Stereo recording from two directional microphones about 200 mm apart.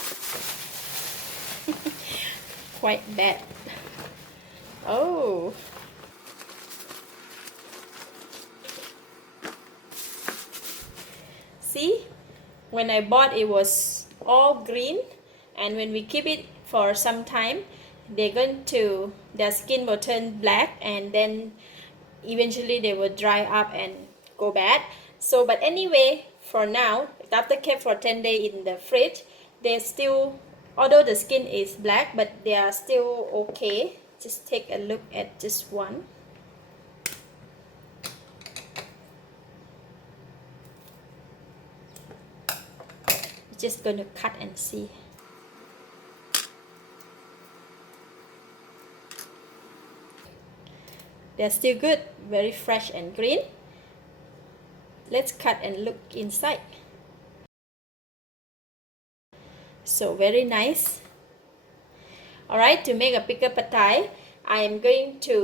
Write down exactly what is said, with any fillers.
Quite bad. Oh. See, when I bought it was all green, and when we keep it for some time, they're going to, their skin will turn black, and then eventually they will dry up and go bad. So but anyway, for now, after kept for ten days in the fridge, they still, although the skin is black, but they are still okay. Just take a look at just one. Just going to cut and see. They're still good, very fresh and green. Let's cut and look inside. So very nice. Alright, to make a pickle pad thai, I am going to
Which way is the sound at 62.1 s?
35° right (ahead or behind).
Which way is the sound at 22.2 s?
35° right (ahead or behind).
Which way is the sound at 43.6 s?
35° right (ahead or behind).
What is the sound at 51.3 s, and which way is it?
A woman's voice, 40° right (ahead or behind).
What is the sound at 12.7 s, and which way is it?
Speech, 30° right (ahead or behind).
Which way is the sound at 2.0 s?
40° right (ahead or behind).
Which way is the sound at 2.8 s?
40° right (ahead or behind).